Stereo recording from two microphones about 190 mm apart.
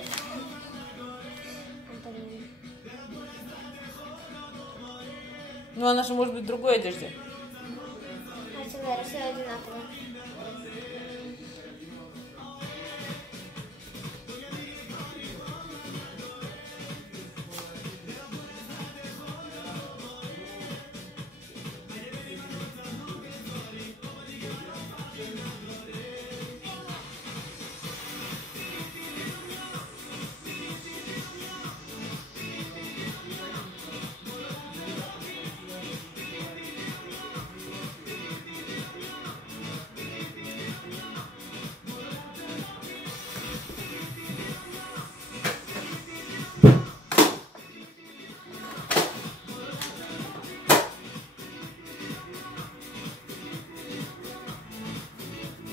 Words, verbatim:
Ну, она же может быть в другой одежде. А что, все одинаково.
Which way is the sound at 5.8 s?
35° left (ahead or behind).